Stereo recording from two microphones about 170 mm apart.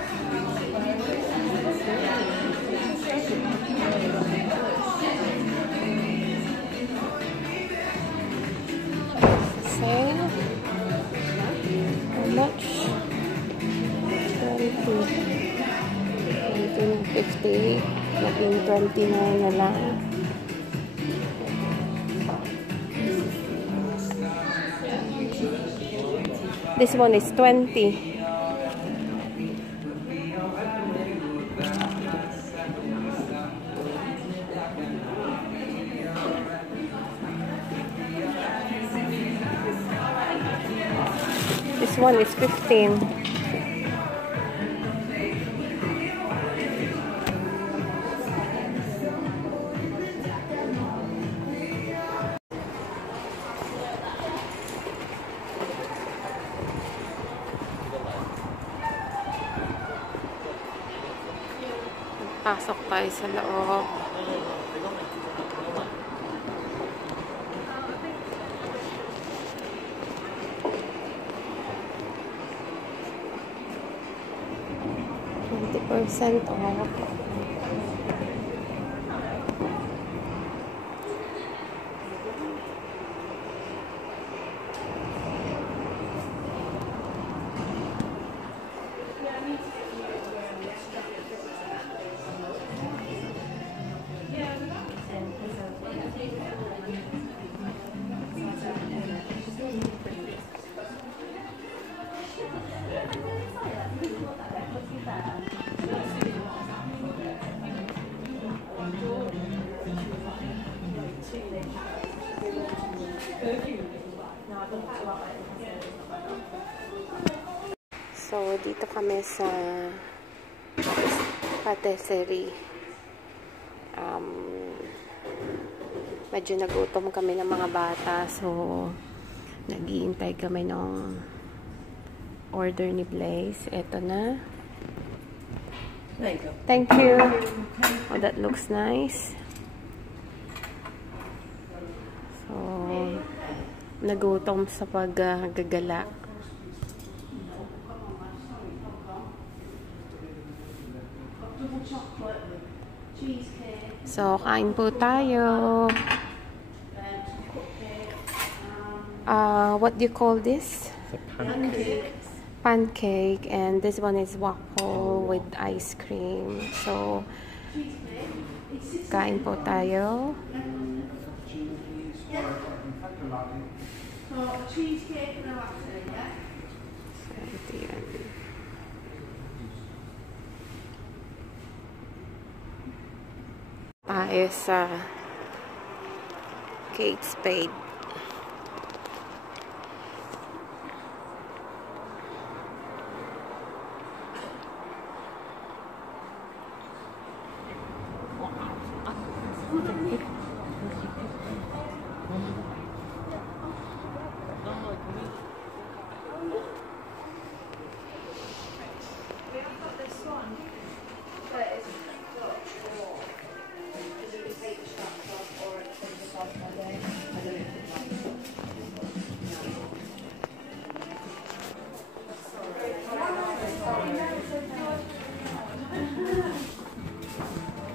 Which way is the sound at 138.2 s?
10° right (ahead or behind).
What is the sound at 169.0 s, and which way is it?
A woman's voice, 5° right (ahead or behind).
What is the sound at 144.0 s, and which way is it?
A woman's voice, 10° right (ahead or behind).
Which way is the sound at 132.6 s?
10° right (ahead or behind).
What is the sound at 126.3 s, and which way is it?
A woman's voice, 10° right (ahead or behind).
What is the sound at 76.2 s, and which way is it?
A woman's voice, 30° right (ahead or behind).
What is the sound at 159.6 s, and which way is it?
Speech, centre (ahead or behind).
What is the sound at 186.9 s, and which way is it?
Speech, 15° right (ahead or behind).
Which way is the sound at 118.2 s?
15° right (ahead or behind).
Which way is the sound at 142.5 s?
5° right (ahead or behind).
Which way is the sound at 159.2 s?
5° right (ahead or behind).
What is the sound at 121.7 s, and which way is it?
A woman's voice, 15° right (ahead or behind).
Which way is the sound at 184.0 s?
10° right (ahead or behind).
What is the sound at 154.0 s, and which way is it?
A woman's voice, centre (ahead or behind).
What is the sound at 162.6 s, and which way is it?
Speech, centre (ahead or behind).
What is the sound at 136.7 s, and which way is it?
A woman's voice, 15° right (ahead or behind).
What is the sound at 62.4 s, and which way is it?
A woman's voice, centre (ahead or behind).